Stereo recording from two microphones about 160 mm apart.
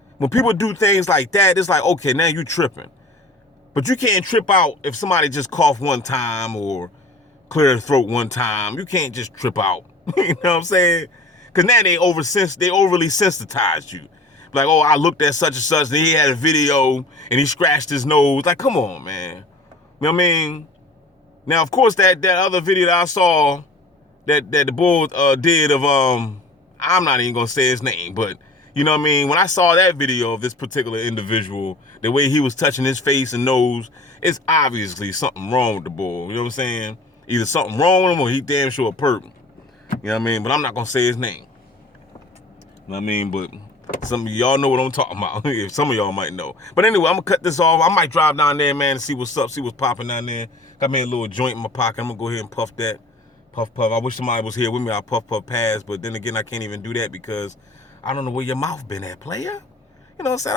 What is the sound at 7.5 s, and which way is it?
Speech, 20° left (ahead or behind).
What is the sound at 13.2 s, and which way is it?
Speech, 45° left (ahead or behind).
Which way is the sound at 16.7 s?
20° left (ahead or behind).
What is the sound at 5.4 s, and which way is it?
Speech, 50° left (ahead or behind).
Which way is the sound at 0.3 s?
20° left (ahead or behind).